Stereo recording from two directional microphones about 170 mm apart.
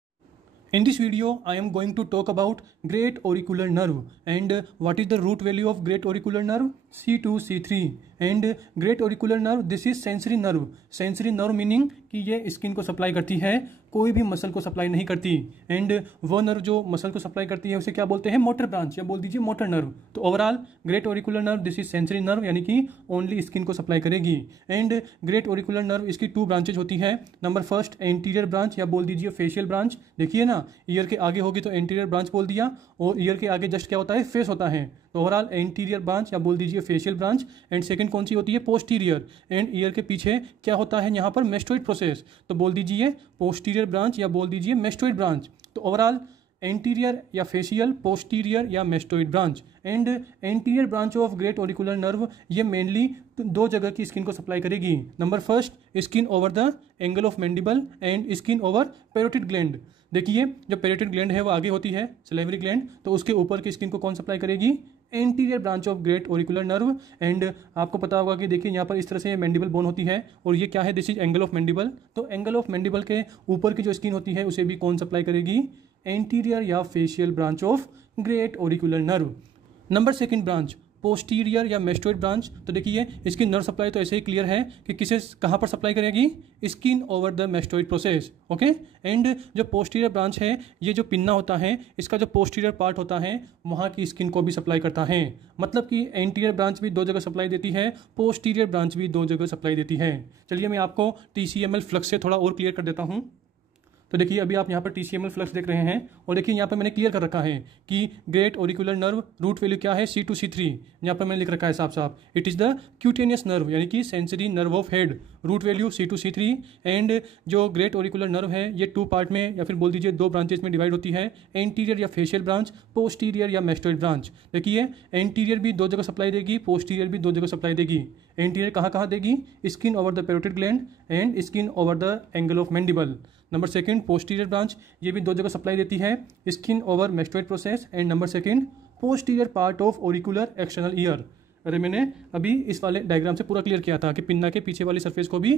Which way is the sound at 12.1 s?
10° left (ahead or behind).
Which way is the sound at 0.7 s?
25° right (ahead or behind).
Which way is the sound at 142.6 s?
20° right (ahead or behind).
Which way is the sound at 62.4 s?
25° right (ahead or behind).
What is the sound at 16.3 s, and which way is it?
Speech, 25° right (ahead or behind).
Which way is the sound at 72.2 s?
15° right (ahead or behind).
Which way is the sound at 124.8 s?
25° right (ahead or behind).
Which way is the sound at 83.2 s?
30° right (ahead or behind).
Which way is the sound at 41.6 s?
30° right (ahead or behind).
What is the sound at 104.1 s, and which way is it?
Speech, 20° right (ahead or behind).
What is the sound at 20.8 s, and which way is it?
Speech, 10° right (ahead or behind).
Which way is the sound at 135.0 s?
15° right (ahead or behind).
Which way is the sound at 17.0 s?
15° right (ahead or behind).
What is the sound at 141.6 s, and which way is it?
Speech, 5° right (ahead or behind).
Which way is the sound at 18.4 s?
15° left (ahead or behind).